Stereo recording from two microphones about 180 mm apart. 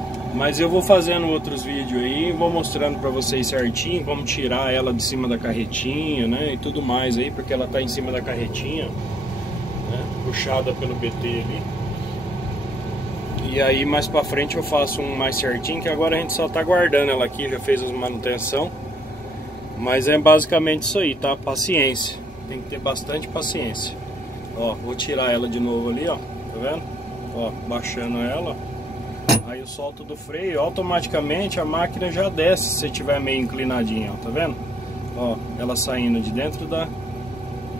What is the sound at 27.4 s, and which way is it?
Speech, 15° left (ahead or behind).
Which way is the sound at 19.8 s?
15° left (ahead or behind).